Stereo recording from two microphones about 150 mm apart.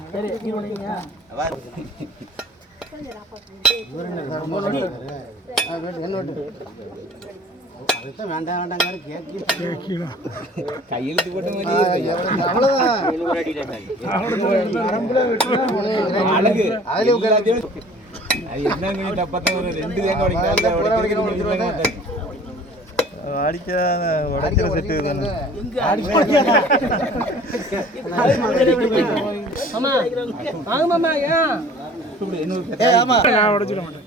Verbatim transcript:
வேண்டாம் வேண்டாங்க கையெழுத்து போட்ட அழகு அது என்ன தப்பத்த ஒரு ரெண்டு தேங்காய் அடிக்காத உடைக்கிற செட்டு நான் உடைச்சிட மாட்டேன்.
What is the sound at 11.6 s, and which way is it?
Speech, 40° left (ahead or behind).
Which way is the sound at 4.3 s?
35° left (ahead or behind).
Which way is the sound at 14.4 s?
40° left (ahead or behind).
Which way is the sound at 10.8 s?
55° right (ahead or behind).